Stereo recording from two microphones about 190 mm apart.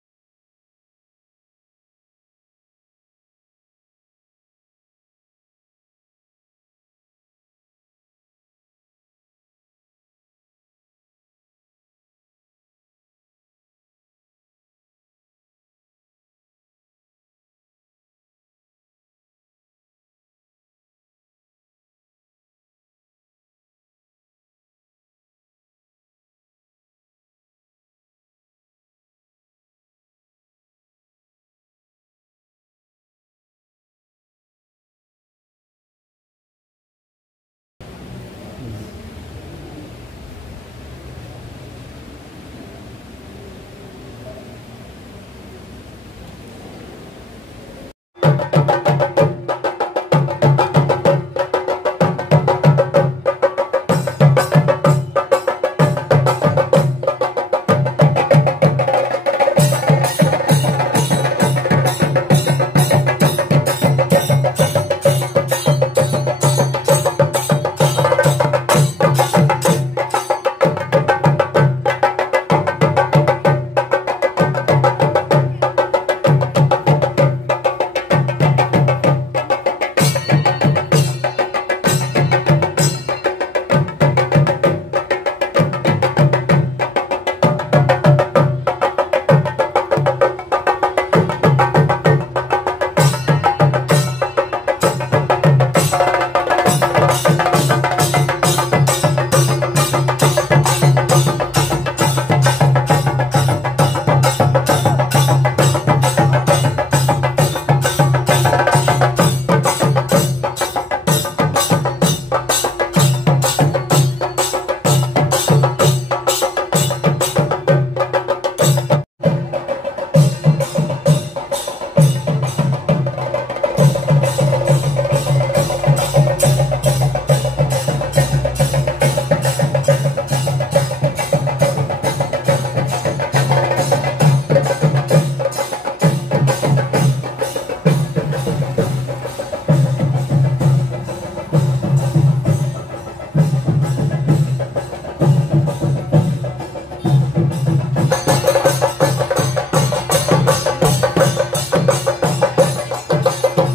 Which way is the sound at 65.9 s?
25° right (ahead or behind).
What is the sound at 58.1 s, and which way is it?
Music, 45° right (ahead or behind).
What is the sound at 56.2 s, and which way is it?
Music, 25° right (ahead or behind).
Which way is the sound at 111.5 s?
20° left (ahead or behind).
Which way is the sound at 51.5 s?
25° left (ahead or behind).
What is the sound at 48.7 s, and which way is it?
Music, 25° left (ahead or behind).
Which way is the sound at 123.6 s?
35° right (ahead or behind).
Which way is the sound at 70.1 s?
10° right (ahead or behind).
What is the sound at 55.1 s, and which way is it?
Music, 10° right (ahead or behind).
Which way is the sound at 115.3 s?
25° left (ahead or behind).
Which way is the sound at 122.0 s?
35° right (ahead or behind).